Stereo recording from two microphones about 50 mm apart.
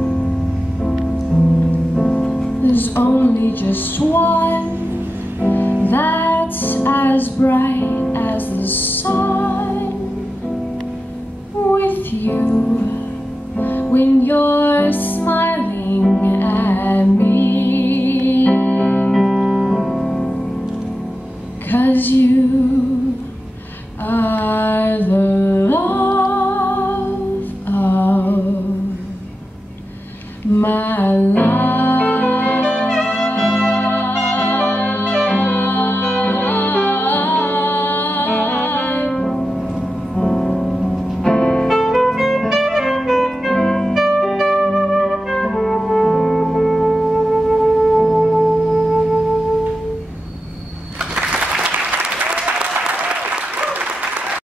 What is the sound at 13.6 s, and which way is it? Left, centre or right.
Music, left.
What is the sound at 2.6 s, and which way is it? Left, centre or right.
Music, left.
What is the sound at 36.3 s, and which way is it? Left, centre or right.
Music, left.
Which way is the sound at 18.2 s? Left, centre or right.
Left.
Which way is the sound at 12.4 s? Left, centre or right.
Centre.